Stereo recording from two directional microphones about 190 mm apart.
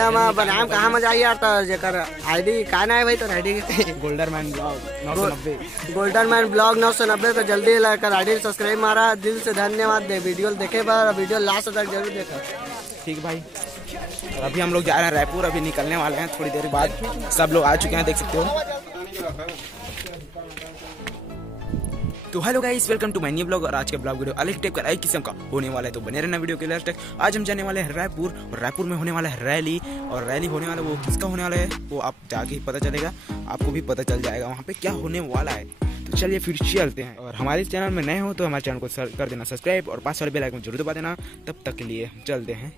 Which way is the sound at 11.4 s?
20° left (ahead or behind).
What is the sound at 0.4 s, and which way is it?
Speech, 10° left (ahead or behind).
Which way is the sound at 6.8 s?
15° right (ahead or behind).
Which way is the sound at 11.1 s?
Centre (ahead or behind).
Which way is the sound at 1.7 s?
Centre (ahead or behind).